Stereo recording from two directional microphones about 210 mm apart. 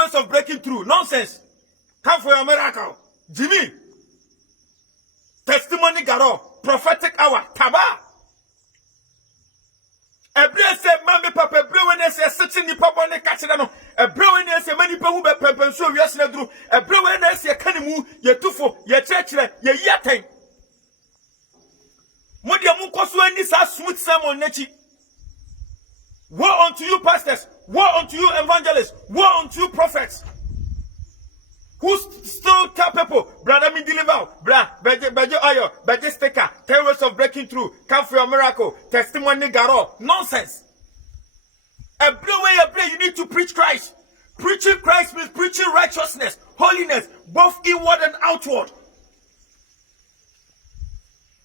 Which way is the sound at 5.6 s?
15° right (ahead or behind).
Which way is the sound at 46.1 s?
15° right (ahead or behind).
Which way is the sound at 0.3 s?
10° right (ahead or behind).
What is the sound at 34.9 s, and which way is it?
Speech, 15° right (ahead or behind).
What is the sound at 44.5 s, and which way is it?
Speech, 10° right (ahead or behind).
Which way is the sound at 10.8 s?
15° right (ahead or behind).